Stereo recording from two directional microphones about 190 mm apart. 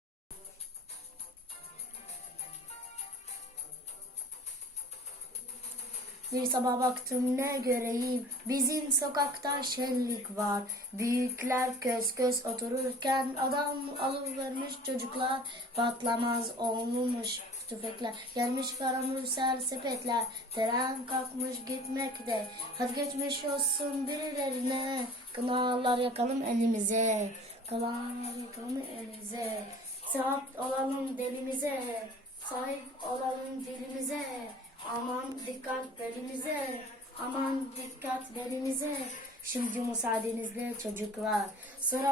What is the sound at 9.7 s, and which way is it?
Music, 20° right (ahead or behind).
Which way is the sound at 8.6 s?
20° right (ahead or behind).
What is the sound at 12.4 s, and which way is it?
Female singing, 20° right (ahead or behind).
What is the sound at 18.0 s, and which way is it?
Female singing, 20° right (ahead or behind).